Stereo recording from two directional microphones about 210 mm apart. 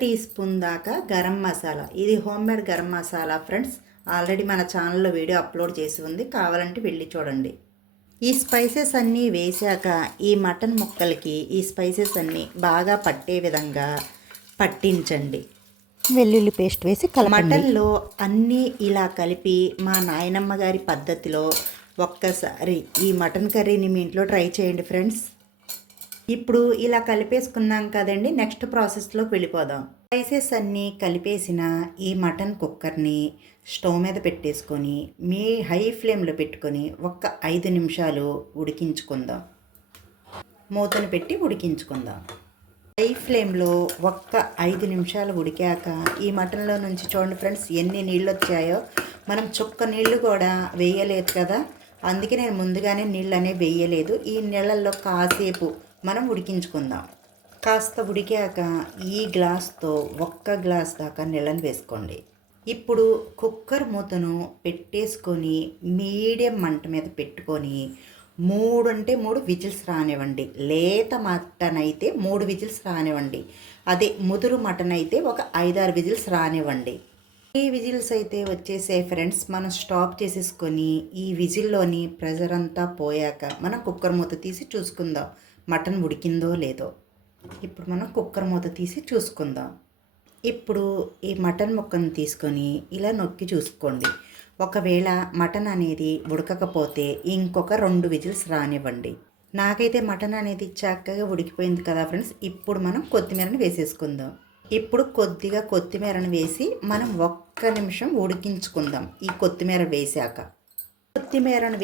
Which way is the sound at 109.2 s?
40° right (ahead or behind).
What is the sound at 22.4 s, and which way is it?
Speech, 35° right (ahead or behind).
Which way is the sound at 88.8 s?
45° right (ahead or behind).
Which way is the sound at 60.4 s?
35° right (ahead or behind).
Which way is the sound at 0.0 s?
35° right (ahead or behind).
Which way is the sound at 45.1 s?
40° right (ahead or behind).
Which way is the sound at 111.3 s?
35° right (ahead or behind).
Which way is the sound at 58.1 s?
35° right (ahead or behind).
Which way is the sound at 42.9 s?
40° right (ahead or behind).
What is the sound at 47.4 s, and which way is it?
A woman's voice, 40° right (ahead or behind).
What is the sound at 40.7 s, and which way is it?
Speech, 40° right (ahead or behind).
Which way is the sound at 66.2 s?
40° right (ahead or behind).